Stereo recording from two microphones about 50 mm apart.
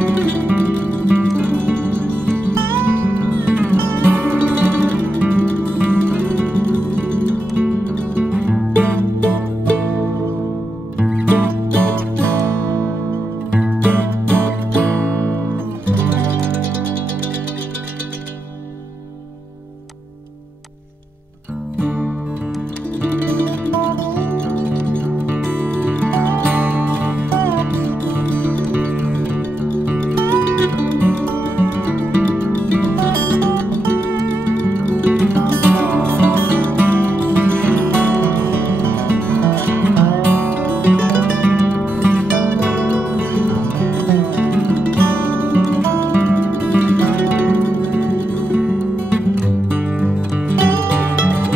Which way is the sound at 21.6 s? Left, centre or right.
Right.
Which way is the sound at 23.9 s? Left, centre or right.
Right.